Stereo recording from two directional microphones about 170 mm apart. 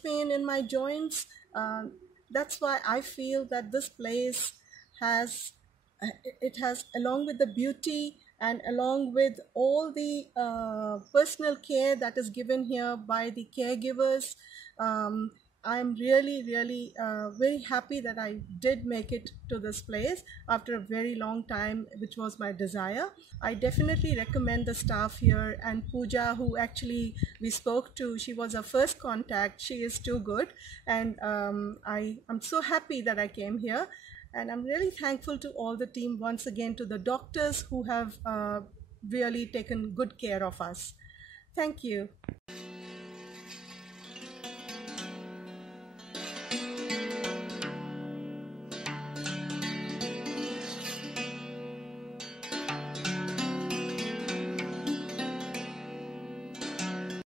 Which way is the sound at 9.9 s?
35° left (ahead or behind).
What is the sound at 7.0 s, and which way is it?
Speech, 30° left (ahead or behind).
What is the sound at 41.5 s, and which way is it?
Speech, 35° left (ahead or behind).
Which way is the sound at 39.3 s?
30° left (ahead or behind).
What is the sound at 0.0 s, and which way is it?
Speech, 30° left (ahead or behind).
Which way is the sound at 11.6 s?
35° left (ahead or behind).